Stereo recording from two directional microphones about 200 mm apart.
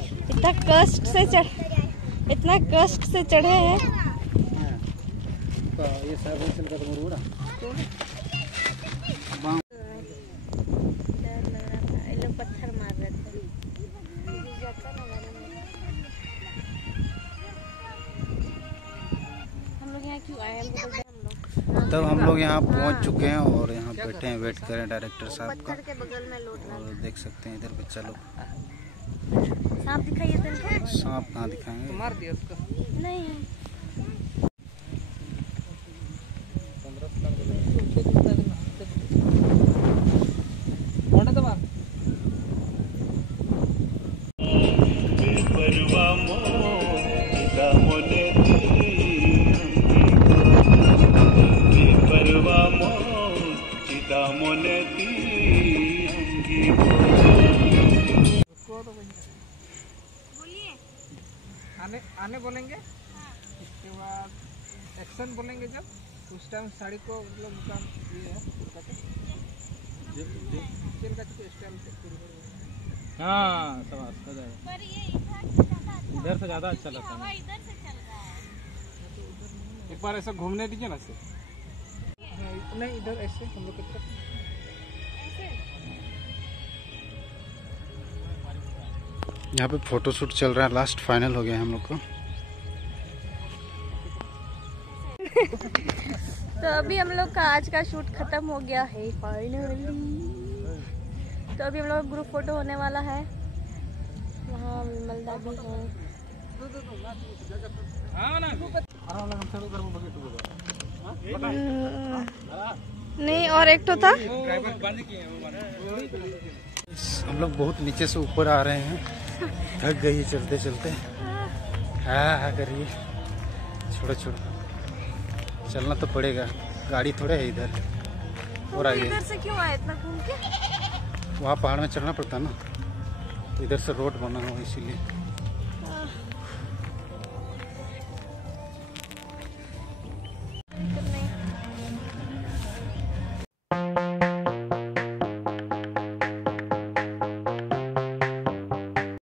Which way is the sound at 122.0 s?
5° left (ahead or behind).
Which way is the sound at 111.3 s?
10° right (ahead or behind).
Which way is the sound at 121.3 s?
5° right (ahead or behind).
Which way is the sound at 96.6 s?
10° right (ahead or behind).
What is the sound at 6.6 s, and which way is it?
Speech, 30° right (ahead or behind).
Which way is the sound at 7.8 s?
35° right (ahead or behind).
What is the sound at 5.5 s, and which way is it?
Boat, 40° right (ahead or behind).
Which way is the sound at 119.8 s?
15° left (ahead or behind).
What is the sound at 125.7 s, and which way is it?
Speech, 5° left (ahead or behind).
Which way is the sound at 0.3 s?
20° right (ahead or behind).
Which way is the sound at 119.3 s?
10° right (ahead or behind).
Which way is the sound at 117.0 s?
Centre (ahead or behind).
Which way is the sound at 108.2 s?
55° right (ahead or behind).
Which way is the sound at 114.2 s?
55° right (ahead or behind).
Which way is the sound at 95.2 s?
5° left (ahead or behind).